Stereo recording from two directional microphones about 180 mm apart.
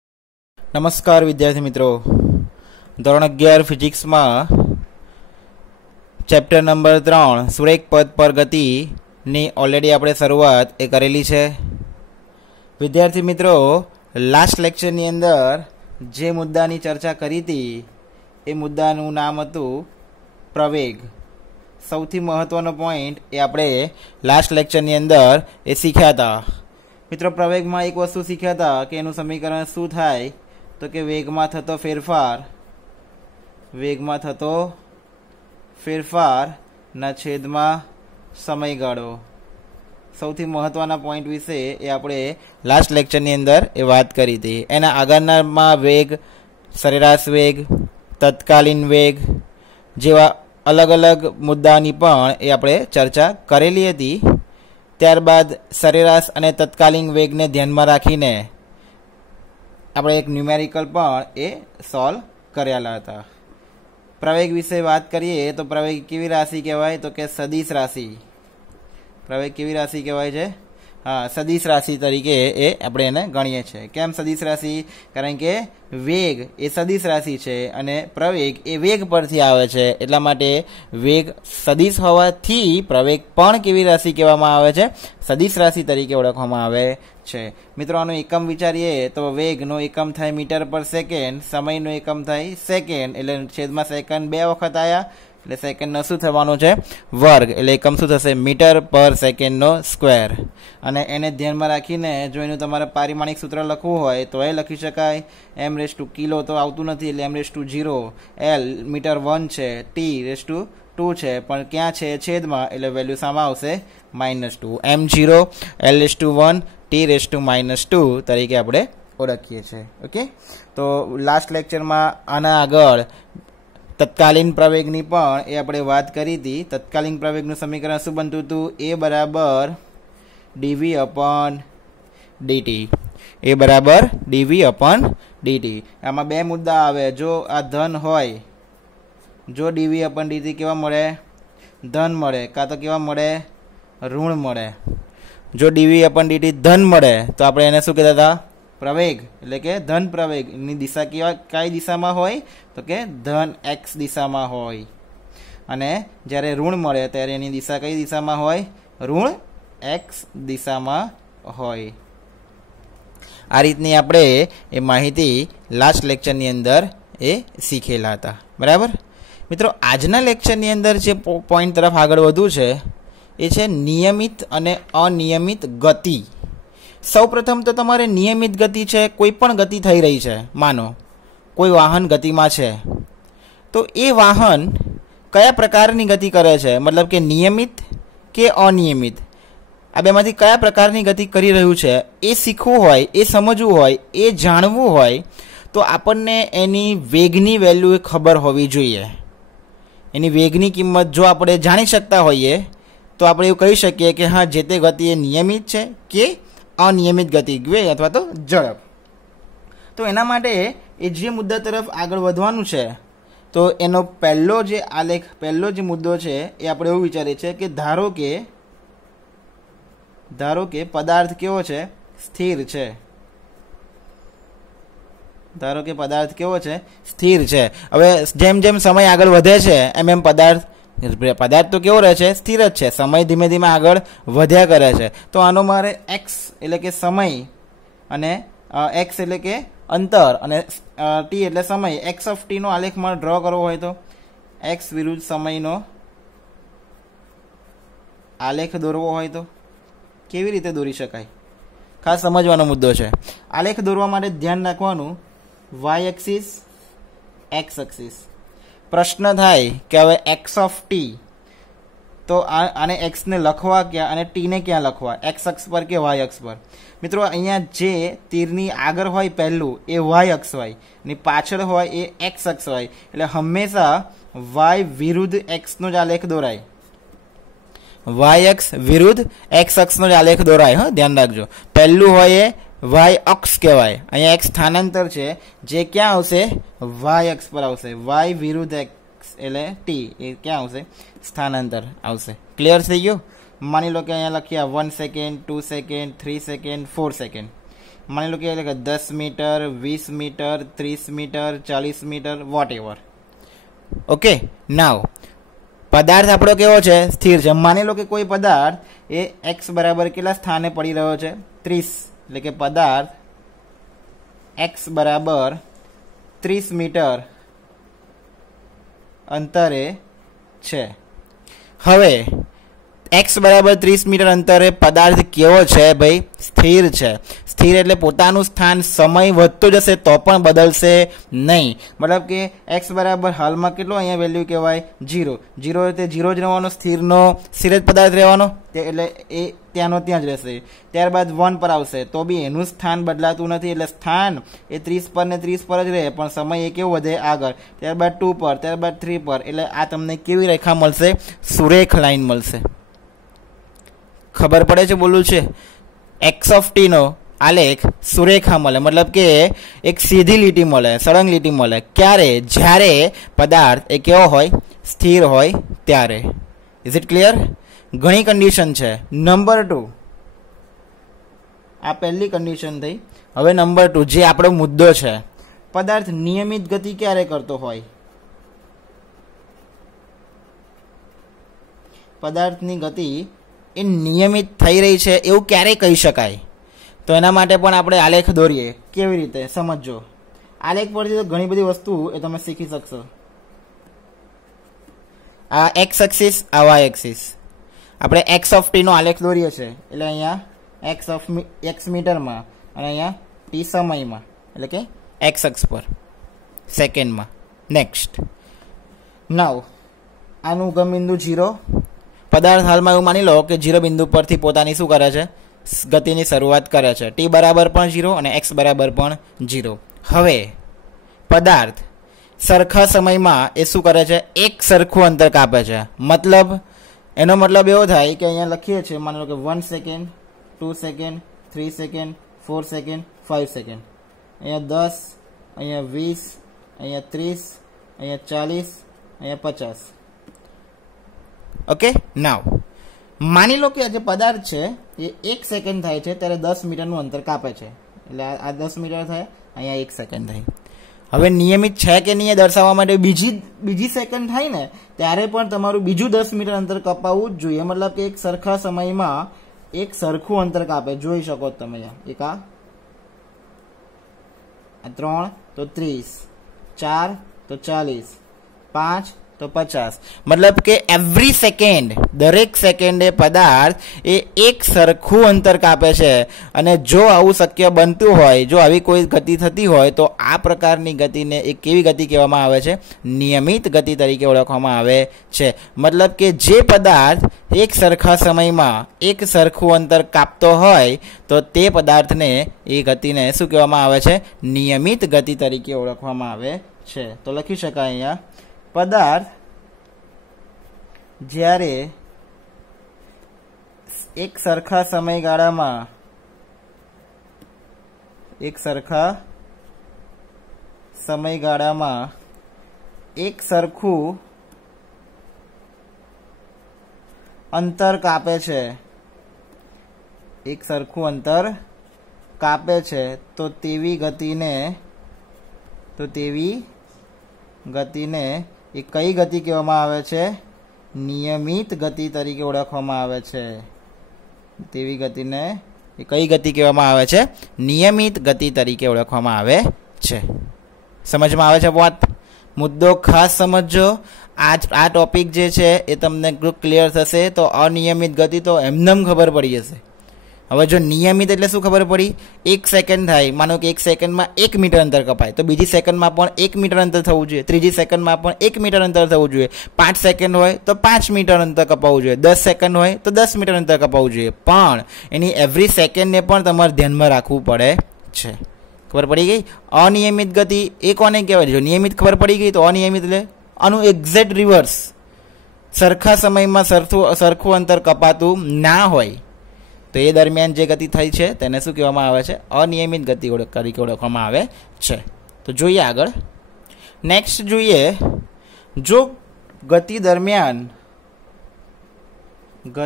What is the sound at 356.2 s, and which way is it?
A man's voice, 40° left (ahead or behind).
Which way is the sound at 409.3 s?
30° left (ahead or behind).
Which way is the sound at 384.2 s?
40° left (ahead or behind).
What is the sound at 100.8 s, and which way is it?
A man's voice, 15° left (ahead or behind).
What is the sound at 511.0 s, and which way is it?
Speech, 15° left (ahead or behind).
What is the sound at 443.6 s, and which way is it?
Speech, 30° left (ahead or behind).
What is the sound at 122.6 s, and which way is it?
Speech, 30° left (ahead or behind).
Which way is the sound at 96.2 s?
20° left (ahead or behind).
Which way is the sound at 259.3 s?
35° left (ahead or behind).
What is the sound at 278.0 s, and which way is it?
Speech, 40° left (ahead or behind).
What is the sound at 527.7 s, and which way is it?
Speech, 15° left (ahead or behind).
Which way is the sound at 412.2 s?
45° left (ahead or behind).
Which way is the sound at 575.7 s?
45° left (ahead or behind).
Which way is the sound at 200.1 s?
35° left (ahead or behind).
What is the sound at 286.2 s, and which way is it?
A man's voice, 30° left (ahead or behind).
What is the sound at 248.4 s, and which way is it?
Speech, centre (ahead or behind).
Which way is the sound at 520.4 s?
15° left (ahead or behind).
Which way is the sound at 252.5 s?
50° left (ahead or behind).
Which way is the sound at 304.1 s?
45° left (ahead or behind).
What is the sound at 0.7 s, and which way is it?
Speech, 25° left (ahead or behind).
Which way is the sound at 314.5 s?
5° left (ahead or behind).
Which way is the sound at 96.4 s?
35° left (ahead or behind).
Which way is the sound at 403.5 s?
15° left (ahead or behind).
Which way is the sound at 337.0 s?
40° left (ahead or behind).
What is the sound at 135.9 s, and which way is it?
Speech, centre (ahead or behind).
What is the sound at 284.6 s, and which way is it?
A man's voice, 35° left (ahead or behind).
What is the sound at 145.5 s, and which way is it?
Speech, 40° left (ahead or behind).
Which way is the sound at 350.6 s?
45° left (ahead or behind).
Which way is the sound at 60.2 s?
5° left (ahead or behind).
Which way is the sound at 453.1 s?
20° left (ahead or behind).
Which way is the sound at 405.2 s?
45° left (ahead or behind).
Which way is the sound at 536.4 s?
50° left (ahead or behind).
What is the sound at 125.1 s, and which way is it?
Speech, centre (ahead or behind).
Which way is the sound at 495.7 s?
15° left (ahead or behind).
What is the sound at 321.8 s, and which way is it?
Speech, 45° left (ahead or behind).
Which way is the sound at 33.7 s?
5° right (ahead or behind).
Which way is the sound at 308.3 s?
5° left (ahead or behind).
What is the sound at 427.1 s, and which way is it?
A man's voice, 45° left (ahead or behind).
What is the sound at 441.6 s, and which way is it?
A man's voice, 45° left (ahead or behind).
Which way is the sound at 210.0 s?
10° left (ahead or behind).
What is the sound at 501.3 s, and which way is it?
Speech, 15° left (ahead or behind).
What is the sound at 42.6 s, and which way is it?
Speech, 40° left (ahead or behind).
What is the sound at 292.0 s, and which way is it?
A man's voice, 40° left (ahead or behind).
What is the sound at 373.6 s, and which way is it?
A man's voice, 40° left (ahead or behind).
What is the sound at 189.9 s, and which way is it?
Speech, 35° left (ahead or behind).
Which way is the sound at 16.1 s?
Centre (ahead or behind).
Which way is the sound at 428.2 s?
20° left (ahead or behind).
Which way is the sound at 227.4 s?
50° left (ahead or behind).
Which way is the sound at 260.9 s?
5° left (ahead or behind).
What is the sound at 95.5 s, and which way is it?
Speech, centre (ahead or behind).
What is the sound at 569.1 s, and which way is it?
A man's voice, 50° left (ahead or behind).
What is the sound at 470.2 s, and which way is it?
A woman's voice, 45° left (ahead or behind).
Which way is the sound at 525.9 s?
15° left (ahead or behind).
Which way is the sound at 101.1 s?
Centre (ahead or behind).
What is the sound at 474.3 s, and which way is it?
Speech, 45° left (ahead or behind).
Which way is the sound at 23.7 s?
25° left (ahead or behind).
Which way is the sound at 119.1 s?
20° left (ahead or behind).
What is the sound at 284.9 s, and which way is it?
Speech, 10° left (ahead or behind).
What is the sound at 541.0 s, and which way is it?
Speech, 45° left (ahead or behind).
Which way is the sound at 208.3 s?
15° left (ahead or behind).